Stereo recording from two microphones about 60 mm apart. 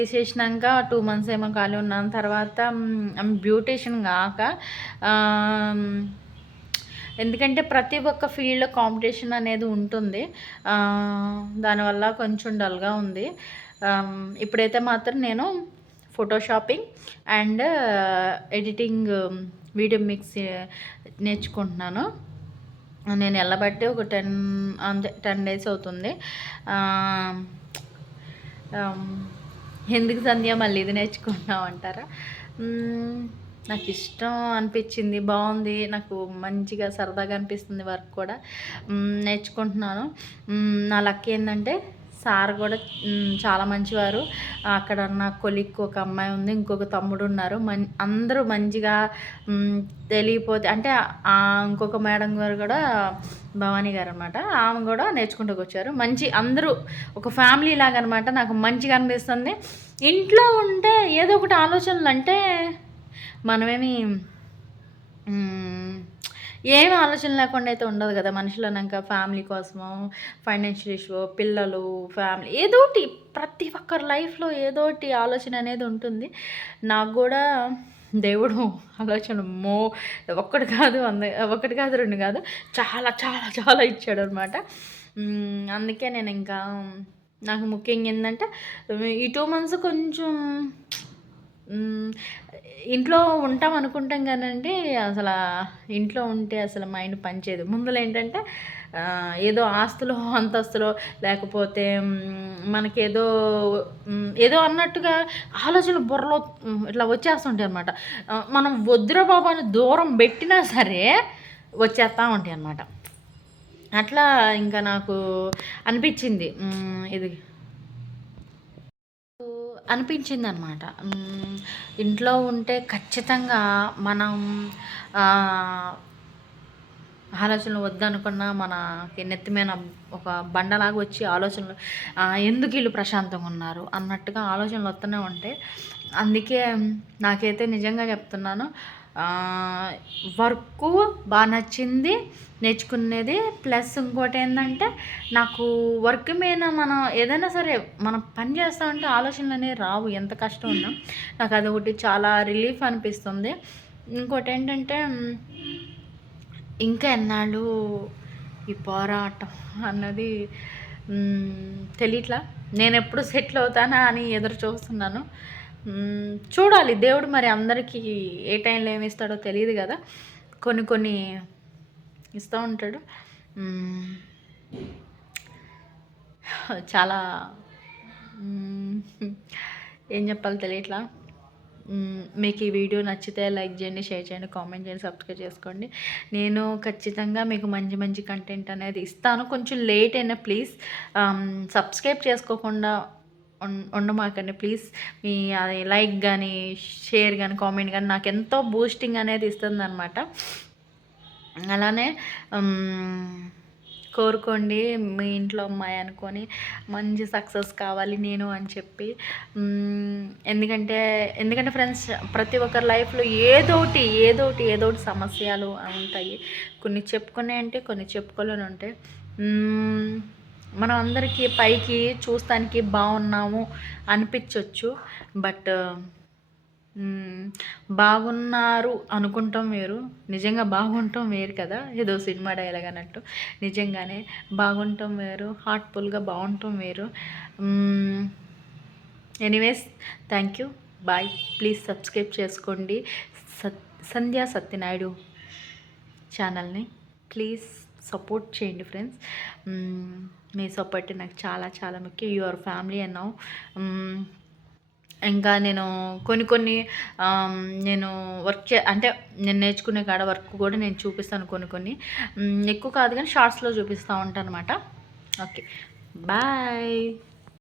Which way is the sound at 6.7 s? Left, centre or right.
Left.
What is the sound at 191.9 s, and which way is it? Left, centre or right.
Speech, left.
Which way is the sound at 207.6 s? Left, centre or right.
Left.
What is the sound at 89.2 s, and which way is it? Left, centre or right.
A woman's voice, left.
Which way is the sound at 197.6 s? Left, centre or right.
Left.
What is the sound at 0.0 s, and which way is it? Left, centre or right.
A woman's voice, left.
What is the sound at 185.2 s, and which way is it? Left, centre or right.
Speech, left.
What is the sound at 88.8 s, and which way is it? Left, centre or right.
Speech, left.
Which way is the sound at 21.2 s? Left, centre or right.
Left.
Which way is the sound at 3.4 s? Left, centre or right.
Left.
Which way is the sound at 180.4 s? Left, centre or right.
Left.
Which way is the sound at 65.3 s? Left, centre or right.
Left.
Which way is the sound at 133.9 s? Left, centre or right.
Left.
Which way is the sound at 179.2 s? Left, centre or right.
Left.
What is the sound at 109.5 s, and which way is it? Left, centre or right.
A woman's voice, centre.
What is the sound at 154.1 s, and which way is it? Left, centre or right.
Speech, left.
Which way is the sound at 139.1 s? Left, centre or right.
Left.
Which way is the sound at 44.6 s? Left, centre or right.
Left.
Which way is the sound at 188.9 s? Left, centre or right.
Centre.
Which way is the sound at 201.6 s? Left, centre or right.
Left.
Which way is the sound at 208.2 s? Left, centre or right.
Left.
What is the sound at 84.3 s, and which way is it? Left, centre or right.
A woman's voice, left.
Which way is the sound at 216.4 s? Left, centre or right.
Left.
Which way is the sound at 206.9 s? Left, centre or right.
Left.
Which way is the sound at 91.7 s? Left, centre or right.
Left.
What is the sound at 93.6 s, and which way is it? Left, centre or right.
A woman's voice, left.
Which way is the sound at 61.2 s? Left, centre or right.
Left.